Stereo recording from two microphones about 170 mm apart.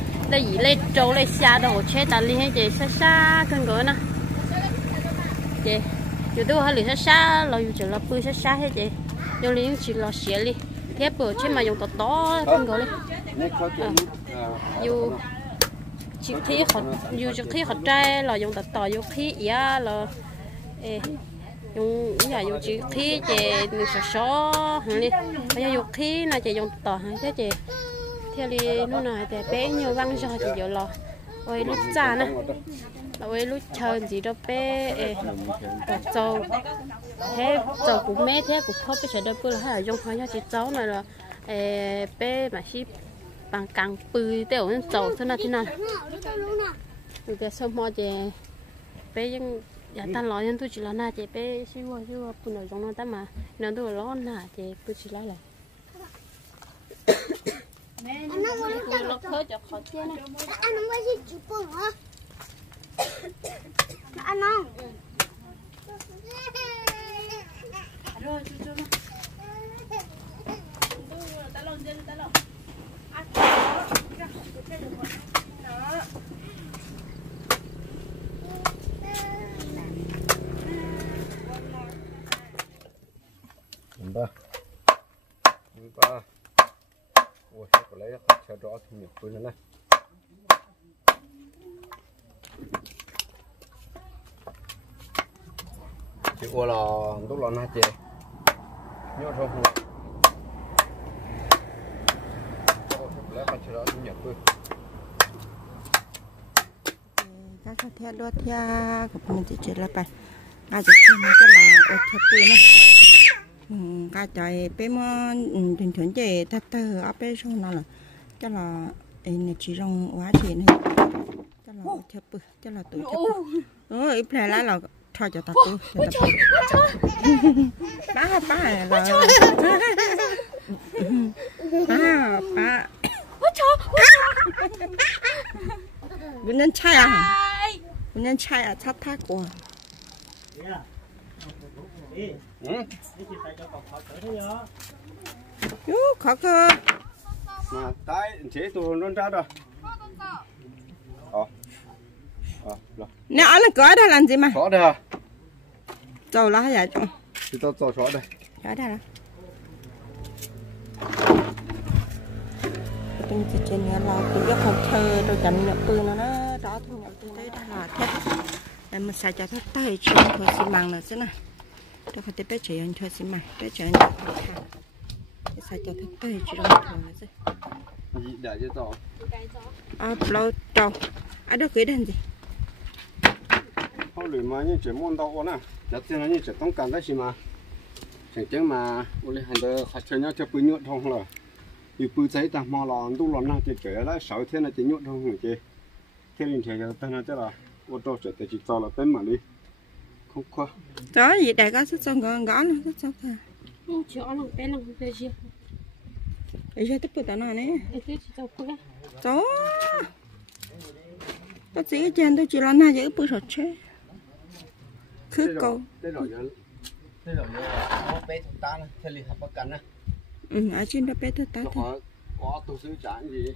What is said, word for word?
đây gì lên trâu lên xa đồ chế ta li hay chị xa xa cơn gỡ nè chị chủ tôi hơi lì xa xa lo dù là bươi xa xa hết chị vô liền chỉ lo xẻ đi thép bữa chứ mà dùng to to cơn gỡ đi dù chỉ thi họ dù chỉ thi họ trai là dùng to to dù thi ý là dùng ý là dùng chỉ thi chị sợ sợ hả đi bây giờ dùng thi là chị dùng to hả thế chị theo đi lúc này thì bé nhiều văng cho chị giờ lò ôi lúc già nè ôi lúc chơi gì đó bé đọc châu thế châu của mẹ thế củaพ่อไปใช้ได้ปุ๊บให้dùngให้chị cháu này là bé mà ship bằng càng bự tiểu nên châu thế nào thế nào từ từ sau mò chị bé nhưng giờ tan lò nên tôi chỉ là na chị bé ship qua ship qua bữa nào dùng nó ta mà nên tôi lo na chị tôi chỉ lấy lại anh nó lọc hơi cho khó chơi này. Anh nó mới chụp bông hả? Anh nó. Rồi chú chú nó. Ta lồng chân ta lồng. Ăn đó. Cái được rồi. Đó. Ba. Ba. Ủa sao có lấy khó chờ rõ thì nhiều hơn nữa này. Chị ủa là lúc đó nó chị nhớ không hụt. Ủa sao có lấy khó chờ rõ thì nhiều hơn. Các cái theo đua theo của mình chỉ chơi là bài. Ai chỉ chơi nó cái là ở theo tiền này. Cái trời bé mà thường thường chị ta từ ở bé số nào là cho là này chỉ rong quá chị này cho là theo bự cho là tuổi theo bự ôi ít lại là thôi cho ta tu bá bá này là bá bá bên nhân trai à bên nhân trai à sát thác của chú khó cơ mà tay chế tụi nó ra rồi ờ ờ nè anh là có đây làm gì mà có đây à trâu lá hay gì thì tao trâu chó đây chó đây à trên trên này là tụi cái hộp thơ rồi chậm nhập từ nó nó đó thu nhập từ đấy đó là thép em mình xài cho thép tay trên thôi xi măng là thế này tôi phải tiếp chế anh cho xi măng tiếp chế anh cái xài cho thép tay chỉ trong thôi là gì để cho to à lâu trâu à đó cái đèn gì họ lười mà như chỉ muốn đâu nè chắc chắn là như chỉต้องการได้xi mà chẳng chẳng mà ôi hành đó khách chơi nhau cho bự nhọn không rồi vì bự giấy ta mò lòn tu lòn na chỉ chơi lại sáu thiên là chỉ nhọn không hả chị thế nên chơi cho ta nói chắc là ô tô chơi chỉ cho là tên mà đi không có đó gì đại có xuất xong gõ gõ nó xuất xong à không chó nó bé nó không chơi gì bây giờ tiếp tục tao nói nè chó bác sĩ trên tôi chỉ là na giữ bự sọt chế cứ câu thế rồi thế rồi nó bé thằng ta này thế liền học bác cắn này ừ ở trên đó bé thằng ta có có tôiซื้อ trả gì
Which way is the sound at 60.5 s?
25° right (ahead or behind).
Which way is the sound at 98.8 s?
20° left (ahead or behind).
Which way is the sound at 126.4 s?
65° left (ahead or behind).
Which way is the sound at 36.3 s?
60° right (ahead or behind).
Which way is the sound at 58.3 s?
25° right (ahead or behind).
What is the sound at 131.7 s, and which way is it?
Speech, 75° left (ahead or behind).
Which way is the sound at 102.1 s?
90° left.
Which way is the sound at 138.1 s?
70° left (ahead or behind).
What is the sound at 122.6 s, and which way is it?
Speech, 55° left (ahead or behind).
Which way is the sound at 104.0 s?
10° right (ahead or behind).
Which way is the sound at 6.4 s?
5° left (ahead or behind).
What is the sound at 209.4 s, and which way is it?
Speech, 50° left (ahead or behind).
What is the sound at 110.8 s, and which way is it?
Speech, 90° left.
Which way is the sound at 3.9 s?
90° left.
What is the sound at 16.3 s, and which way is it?
Speech, 30° left (ahead or behind).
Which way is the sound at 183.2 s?
10° left (ahead or behind).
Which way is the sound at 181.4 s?
50° left (ahead or behind).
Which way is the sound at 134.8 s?
90° left.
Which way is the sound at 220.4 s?
55° left (ahead or behind).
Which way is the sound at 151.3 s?
15° right (ahead or behind).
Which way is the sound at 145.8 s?
55° left (ahead or behind).